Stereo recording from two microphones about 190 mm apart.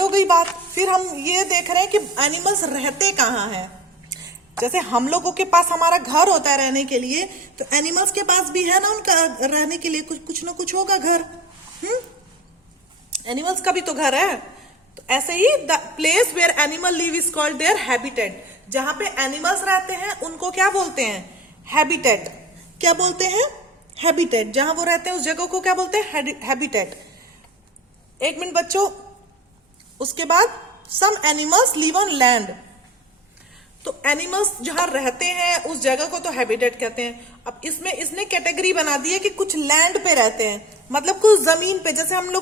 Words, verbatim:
हो गई बात। फिर हम ये देख रहे हैं कि एनिमल्स रहते कहाँ हैं। जैसे हम लोगों के पास हमारा घर होता है रहने के लिए, तो एनिमल्स के पास भी है ना उनका रहने के लिए कुछ कुछ ना कुछ होगा घर। हम्म एनिमल्स का भी तो घर है। तो ऐसे ही the place where animal live is called their habitat. जहां पे एनिमल्स रहते हैं उनको क्या बोलते हैं? हैबिटेट। क्या बोलते हैं? हैबिटेट। जहां वो रहते हैं उस जगह को क्या बोलते हैं? हैबिटेट। एक मिनट बच्चों, उसके बाद some animals live on land. तो एनिमल्स जहां रहते हैं उस जगह को तो हैबिटेट कहते हैं। अब इसमें इसने कैटेगरी बना दी है कि कुछ लैंड पे रहते हैं, मतलब कुछ जमीन पे। जैसे हम लोग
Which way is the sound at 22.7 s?
35° right (ahead or behind).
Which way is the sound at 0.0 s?
20° right (ahead or behind).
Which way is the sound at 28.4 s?
10° right (ahead or behind).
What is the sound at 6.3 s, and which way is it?
A woman's voice, 40° right (ahead or behind).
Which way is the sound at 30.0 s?
30° right (ahead or behind).